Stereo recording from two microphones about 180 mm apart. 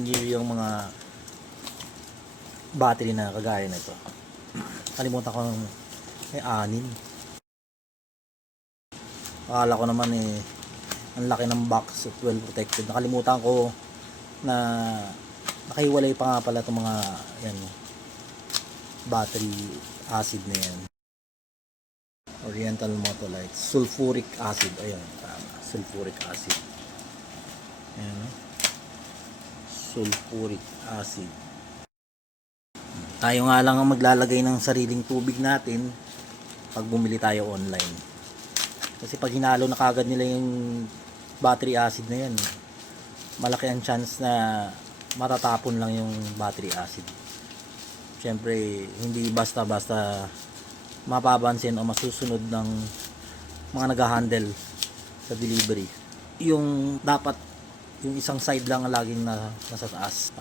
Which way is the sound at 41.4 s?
10° right (ahead or behind).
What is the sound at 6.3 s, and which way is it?
Speech, 15° right (ahead or behind).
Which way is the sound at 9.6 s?
15° right (ahead or behind).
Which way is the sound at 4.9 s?
15° right (ahead or behind).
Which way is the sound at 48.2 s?
15° right (ahead or behind).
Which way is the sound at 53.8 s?
10° right (ahead or behind).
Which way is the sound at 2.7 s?
15° right (ahead or behind).